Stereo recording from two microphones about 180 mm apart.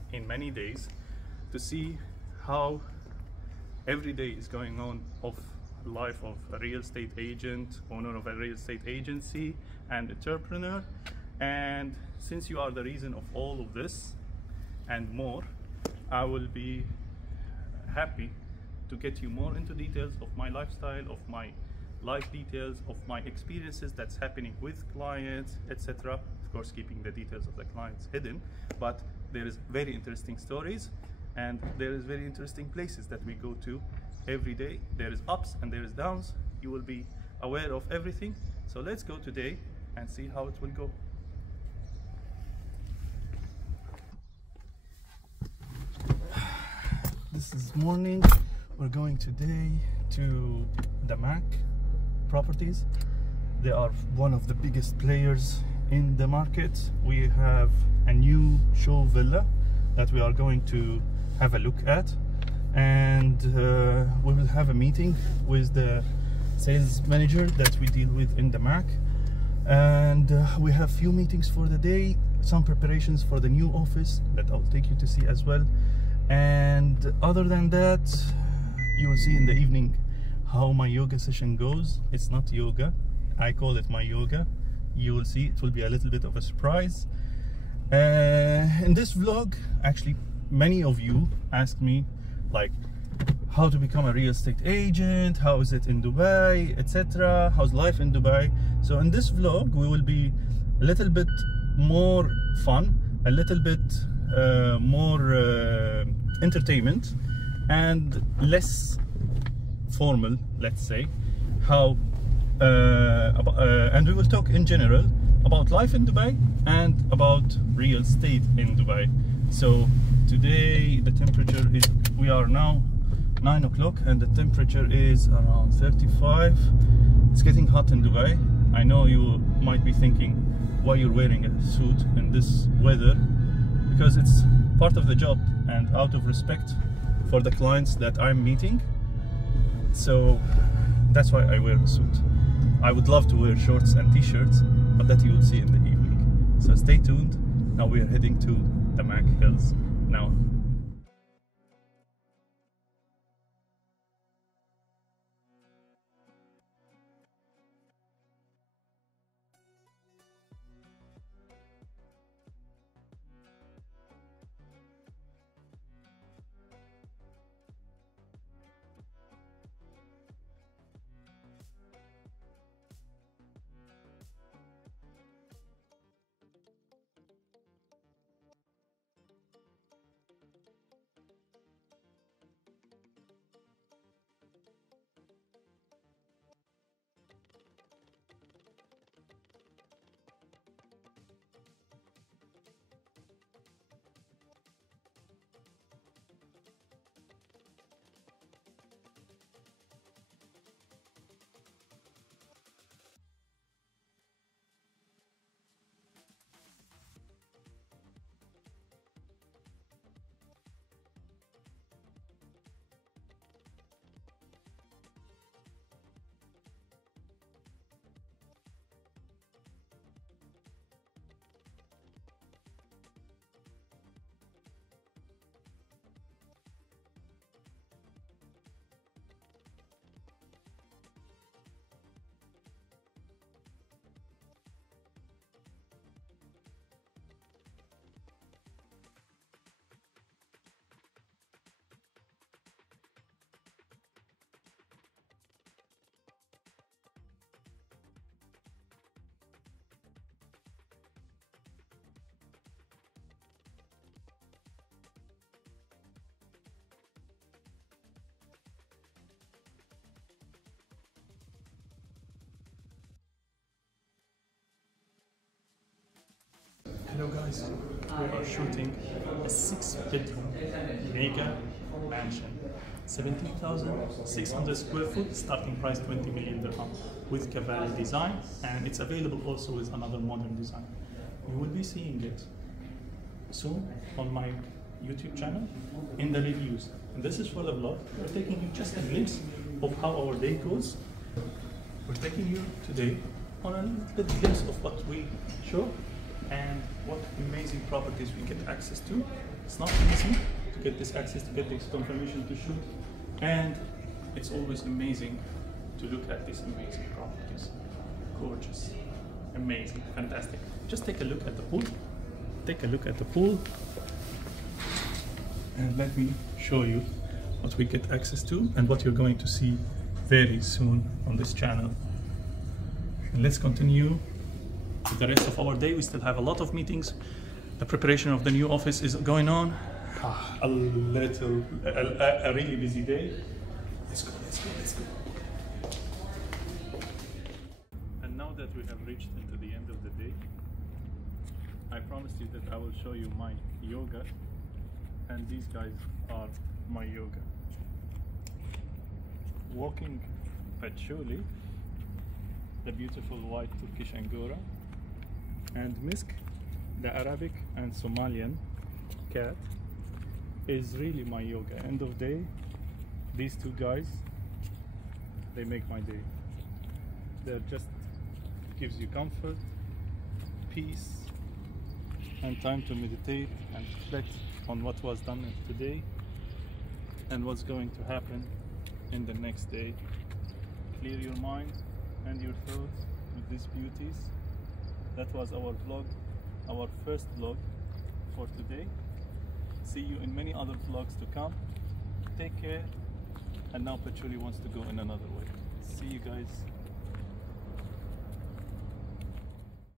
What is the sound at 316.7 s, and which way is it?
A man's voice, 25° right (ahead or behind).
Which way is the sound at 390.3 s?
15° right (ahead or behind).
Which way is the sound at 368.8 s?
75° right (ahead or behind).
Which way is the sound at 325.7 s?
15° right (ahead or behind).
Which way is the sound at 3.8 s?
5° right (ahead or behind).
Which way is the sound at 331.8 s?
5° left (ahead or behind).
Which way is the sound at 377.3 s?
15° right (ahead or behind).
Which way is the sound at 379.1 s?
25° right (ahead or behind).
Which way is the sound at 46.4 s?
15° right (ahead or behind).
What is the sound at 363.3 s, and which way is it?
Speech, 55° right (ahead or behind).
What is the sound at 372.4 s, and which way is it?
Speech, 35° right (ahead or behind).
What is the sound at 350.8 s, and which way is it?
A man's voice, 5° right (ahead or behind).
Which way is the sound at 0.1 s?
Centre (ahead or behind).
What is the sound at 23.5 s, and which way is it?
Speech, centre (ahead or behind).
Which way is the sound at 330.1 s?
20° left (ahead or behind).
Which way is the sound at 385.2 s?
20° right (ahead or behind).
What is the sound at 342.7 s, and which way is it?
Speech, 10° right (ahead or behind).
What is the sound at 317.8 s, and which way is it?
Speech, 90° right.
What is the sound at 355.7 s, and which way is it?
Speech, 85° right.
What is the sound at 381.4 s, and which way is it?
Speech, 5° right (ahead or behind).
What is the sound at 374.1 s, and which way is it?
Speech, 30° right (ahead or behind).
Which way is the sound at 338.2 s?
5° right (ahead or behind).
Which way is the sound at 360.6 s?
65° right (ahead or behind).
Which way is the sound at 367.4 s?
75° right (ahead or behind).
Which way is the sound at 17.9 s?
Centre (ahead or behind).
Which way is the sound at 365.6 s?
85° right.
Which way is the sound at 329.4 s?
5° left (ahead or behind).